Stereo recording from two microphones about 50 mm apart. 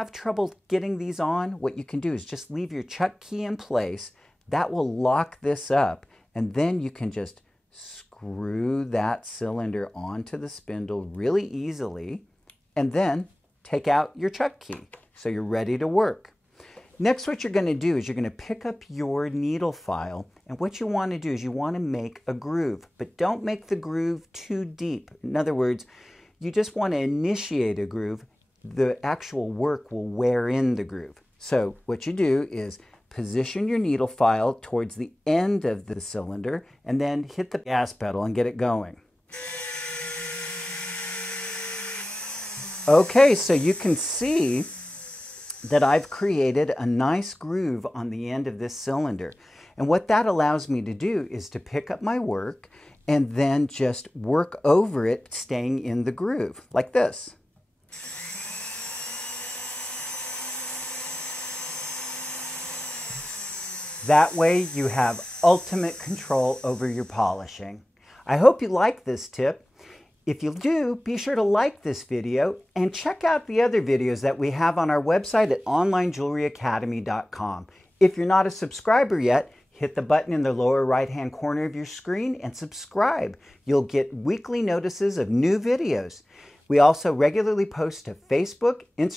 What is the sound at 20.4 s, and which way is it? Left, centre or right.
Speech, centre.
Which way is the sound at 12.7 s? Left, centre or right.
Centre.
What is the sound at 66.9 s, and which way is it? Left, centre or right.
Speech, centre.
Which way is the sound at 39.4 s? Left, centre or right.
Left.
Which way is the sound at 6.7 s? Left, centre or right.
Centre.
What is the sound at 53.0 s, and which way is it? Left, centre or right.
Speech, centre.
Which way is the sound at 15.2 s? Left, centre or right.
Centre.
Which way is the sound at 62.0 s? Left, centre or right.
Left.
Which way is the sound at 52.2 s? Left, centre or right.
Centre.